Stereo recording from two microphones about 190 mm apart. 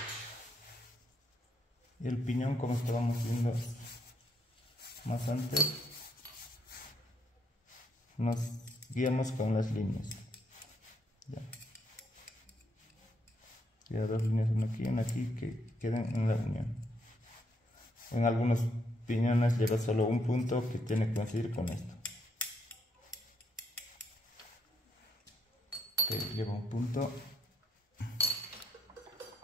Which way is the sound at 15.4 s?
45° left (ahead or behind).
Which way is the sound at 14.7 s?
45° left (ahead or behind).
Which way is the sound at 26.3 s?
40° left (ahead or behind).